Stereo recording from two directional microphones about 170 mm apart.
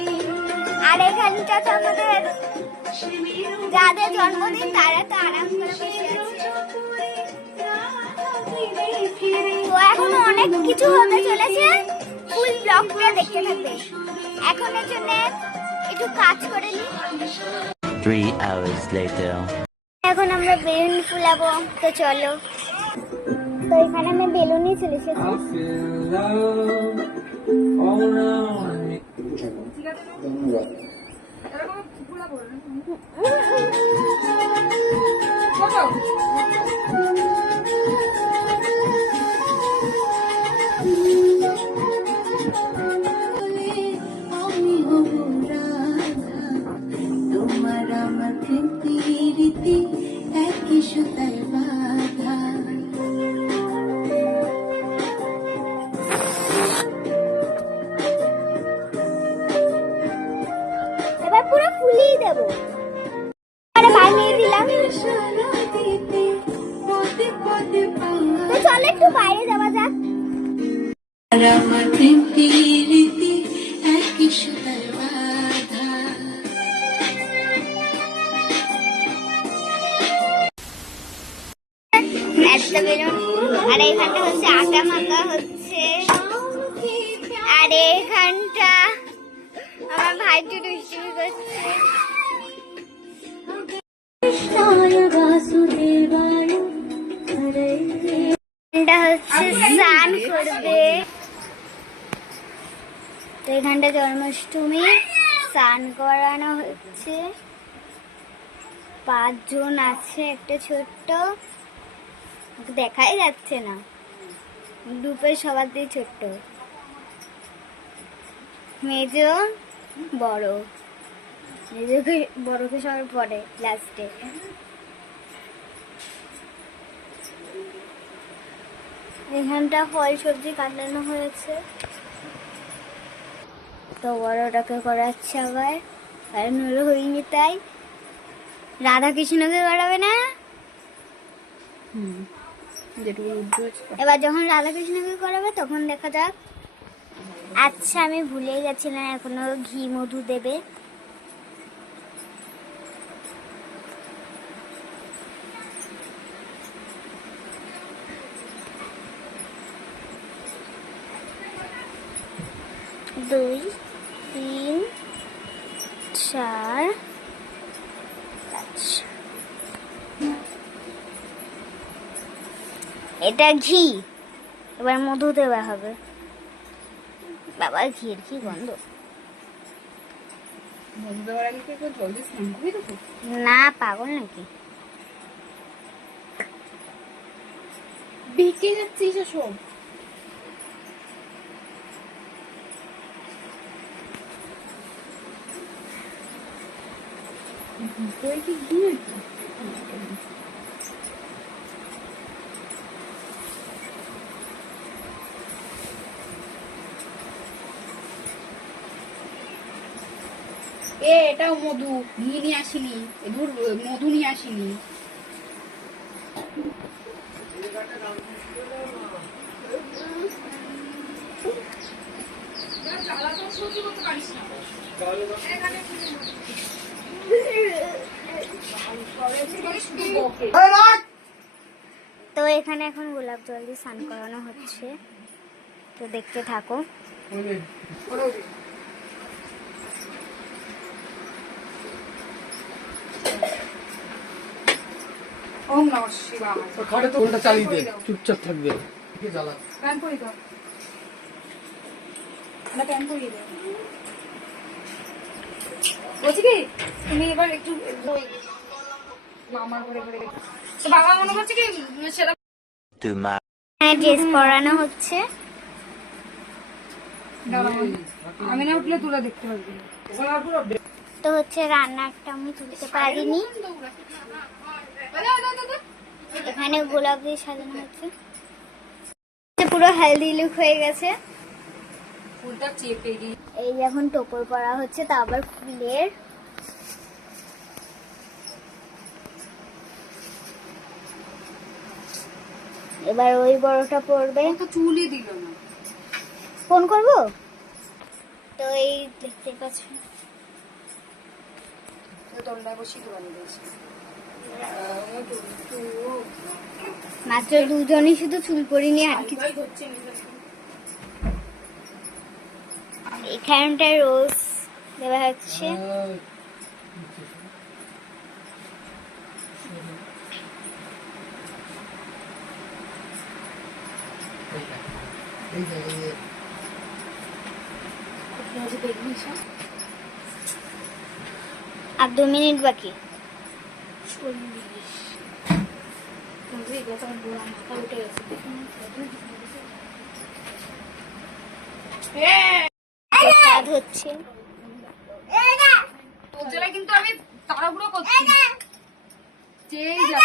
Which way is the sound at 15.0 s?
5° left (ahead or behind).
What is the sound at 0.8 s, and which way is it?
A child's voice, 5° left (ahead or behind).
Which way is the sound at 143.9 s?
15° left (ahead or behind).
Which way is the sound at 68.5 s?
10° right (ahead or behind).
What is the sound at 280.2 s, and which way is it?
Speech, 5° left (ahead or behind).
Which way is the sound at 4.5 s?
30° left (ahead or behind).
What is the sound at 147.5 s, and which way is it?
A woman's voice, centre (ahead or behind).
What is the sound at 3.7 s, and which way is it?
Speech, 5° left (ahead or behind).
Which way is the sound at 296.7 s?
10° right (ahead or behind).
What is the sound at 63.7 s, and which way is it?
Music, centre (ahead or behind).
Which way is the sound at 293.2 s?
5° right (ahead or behind).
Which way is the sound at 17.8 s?
Centre (ahead or behind).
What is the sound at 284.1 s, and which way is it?
Speech, 5° right (ahead or behind).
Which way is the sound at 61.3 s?
10° right (ahead or behind).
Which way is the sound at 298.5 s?
10° left (ahead or behind).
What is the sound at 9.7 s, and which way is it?
A woman's voice, 10° left (ahead or behind).